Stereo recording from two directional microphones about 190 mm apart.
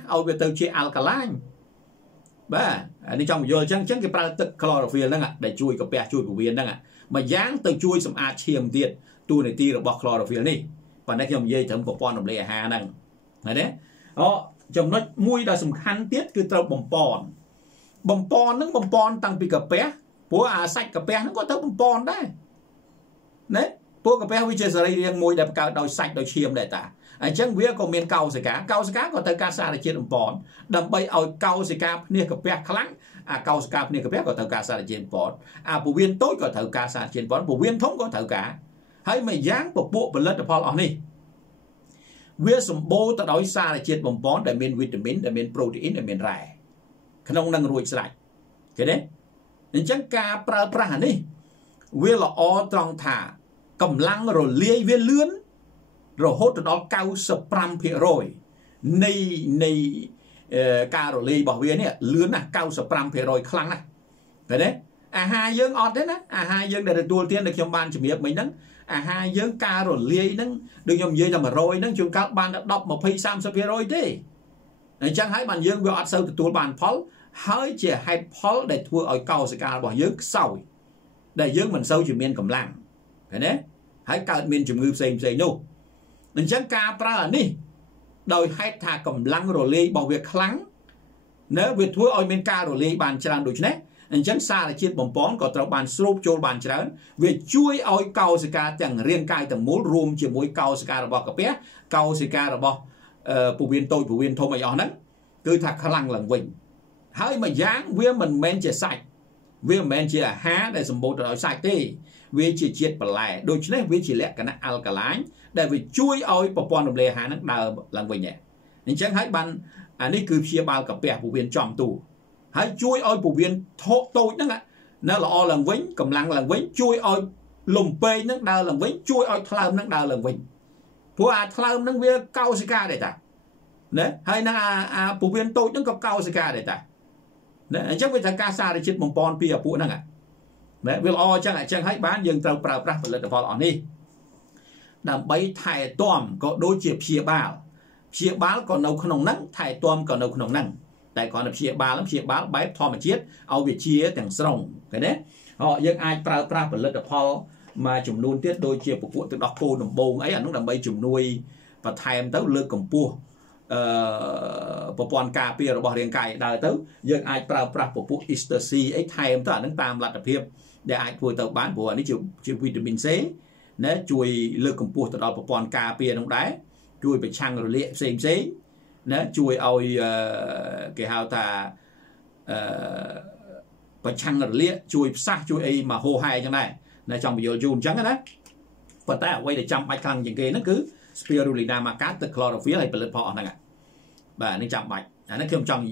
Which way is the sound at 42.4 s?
15° left (ahead or behind).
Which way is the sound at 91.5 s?
15° left (ahead or behind).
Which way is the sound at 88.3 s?
15° left (ahead or behind).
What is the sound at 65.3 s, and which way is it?
Speech, 15° left (ahead or behind).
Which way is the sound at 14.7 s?
15° left (ahead or behind).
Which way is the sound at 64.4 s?
15° left (ahead or behind).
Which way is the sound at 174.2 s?
15° left (ahead or behind).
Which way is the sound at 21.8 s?
15° left (ahead or behind).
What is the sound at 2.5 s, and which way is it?
Speech, 15° left (ahead or behind).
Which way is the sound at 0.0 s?
15° left (ahead or behind).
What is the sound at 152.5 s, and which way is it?
Speech, 15° left (ahead or behind).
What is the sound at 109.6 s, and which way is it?
Speech, 15° left (ahead or behind).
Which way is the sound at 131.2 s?
15° left (ahead or behind).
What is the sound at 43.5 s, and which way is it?
Speech, 15° left (ahead or behind).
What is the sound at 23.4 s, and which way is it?
Speech, 15° left (ahead or behind).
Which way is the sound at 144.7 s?
15° left (ahead or behind).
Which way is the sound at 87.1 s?
15° left (ahead or behind).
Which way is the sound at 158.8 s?
15° left (ahead or behind).